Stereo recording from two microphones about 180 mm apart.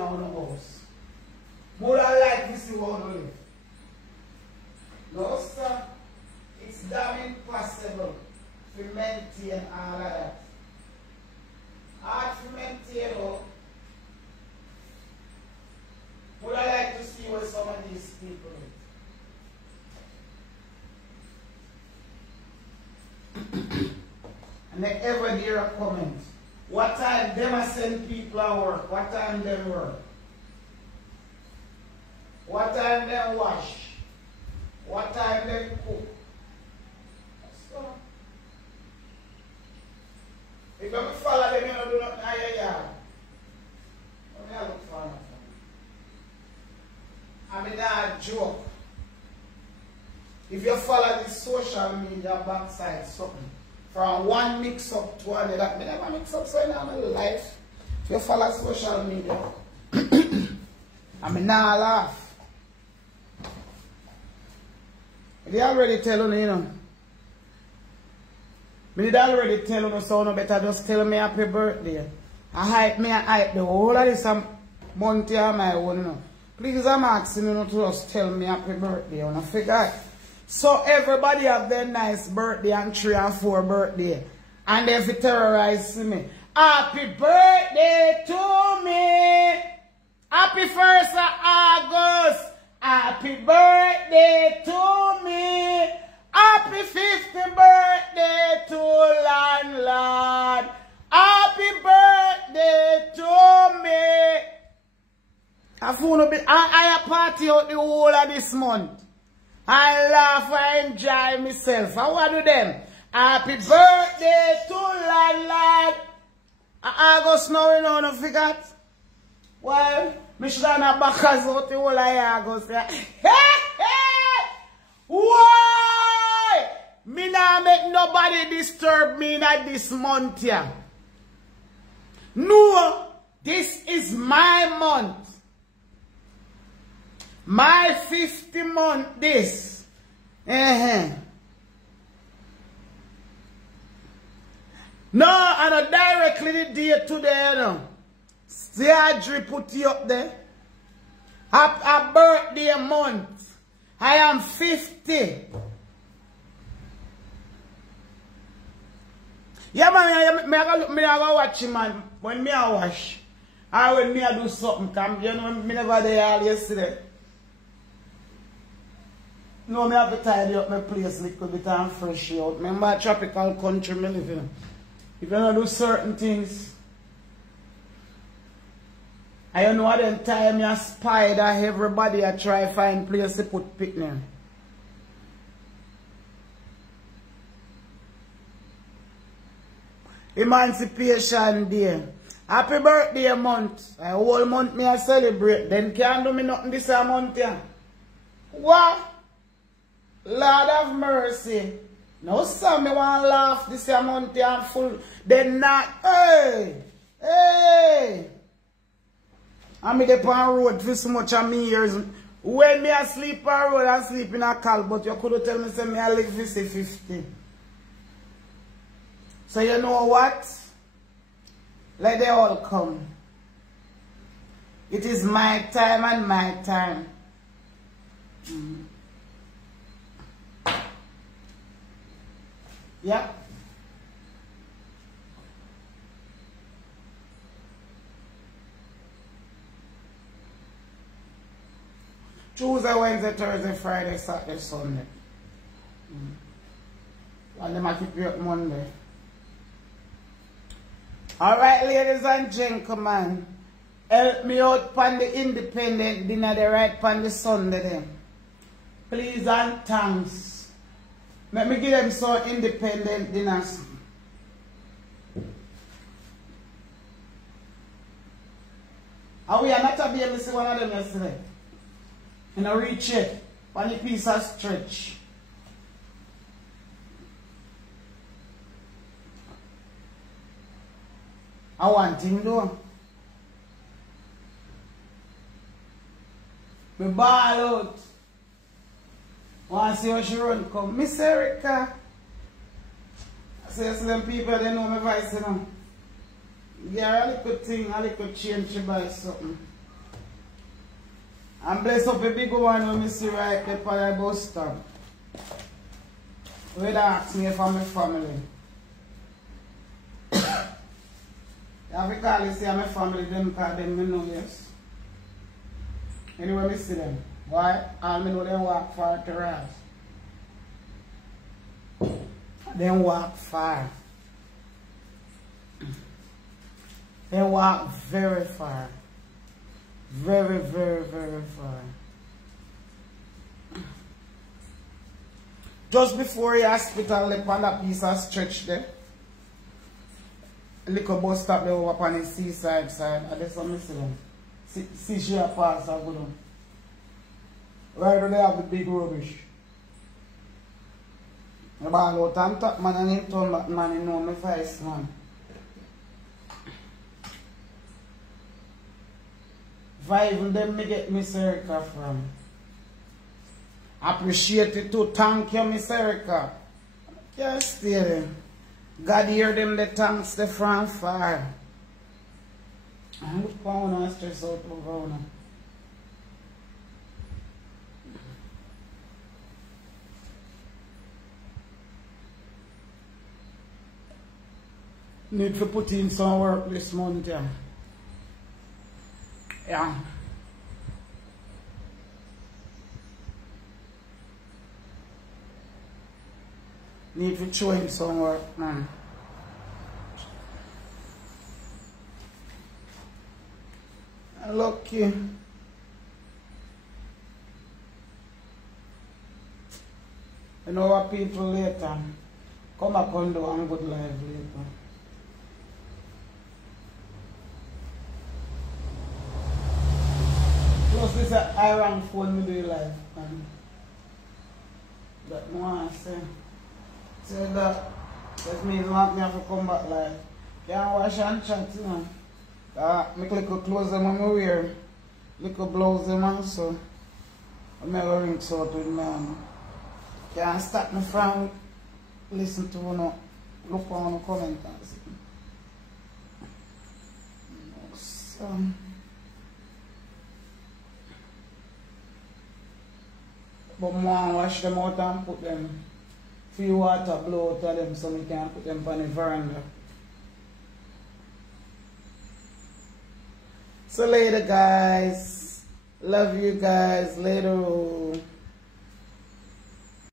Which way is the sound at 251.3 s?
15° right (ahead or behind).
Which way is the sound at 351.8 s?
20° right (ahead or behind).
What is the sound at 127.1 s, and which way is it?
Speech, centre (ahead or behind).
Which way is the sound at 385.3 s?
10° right (ahead or behind).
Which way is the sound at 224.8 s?
15° right (ahead or behind).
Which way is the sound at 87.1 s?
10° right (ahead or behind).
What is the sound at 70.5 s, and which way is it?
A man's voice, 10° right (ahead or behind).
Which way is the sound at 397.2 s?
15° right (ahead or behind).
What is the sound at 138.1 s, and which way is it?
A man's voice, 10° right (ahead or behind).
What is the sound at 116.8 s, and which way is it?
A man's voice, 10° right (ahead or behind).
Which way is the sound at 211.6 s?
15° right (ahead or behind).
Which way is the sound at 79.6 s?
15° right (ahead or behind).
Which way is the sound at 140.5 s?
15° right (ahead or behind).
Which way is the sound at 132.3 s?
10° right (ahead or behind).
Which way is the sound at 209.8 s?
15° right (ahead or behind).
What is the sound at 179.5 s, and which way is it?
Speech, 10° right (ahead or behind).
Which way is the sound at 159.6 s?
15° right (ahead or behind).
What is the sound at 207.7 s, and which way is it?
Speech, 20° right (ahead or behind).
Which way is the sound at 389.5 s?
10° right (ahead or behind).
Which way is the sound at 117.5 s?
15° right (ahead or behind).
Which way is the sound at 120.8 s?
10° right (ahead or behind).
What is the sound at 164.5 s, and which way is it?
Speech, 5° right (ahead or behind).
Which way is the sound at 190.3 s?
15° right (ahead or behind).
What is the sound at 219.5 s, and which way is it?
Speech, 10° right (ahead or behind).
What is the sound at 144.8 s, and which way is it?
A man's voice, 15° right (ahead or behind).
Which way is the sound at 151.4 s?
15° right (ahead or behind).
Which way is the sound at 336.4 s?
15° right (ahead or behind).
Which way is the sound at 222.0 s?
15° right (ahead or behind).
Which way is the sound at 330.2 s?
10° right (ahead or behind).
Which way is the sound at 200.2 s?
10° right (ahead or behind).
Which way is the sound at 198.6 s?
15° right (ahead or behind).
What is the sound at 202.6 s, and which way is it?
A man's voice, 10° right (ahead or behind).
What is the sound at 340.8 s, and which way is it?
Speech, 15° right (ahead or behind).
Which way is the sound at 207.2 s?
15° right (ahead or behind).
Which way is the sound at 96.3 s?
10° right (ahead or behind).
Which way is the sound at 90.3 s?
10° right (ahead or behind).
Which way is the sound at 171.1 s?
15° right (ahead or behind).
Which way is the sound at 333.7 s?
10° right (ahead or behind).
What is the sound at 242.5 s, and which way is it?
A man's voice, 15° right (ahead or behind).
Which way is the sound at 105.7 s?
10° right (ahead or behind).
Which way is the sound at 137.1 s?
10° right (ahead or behind).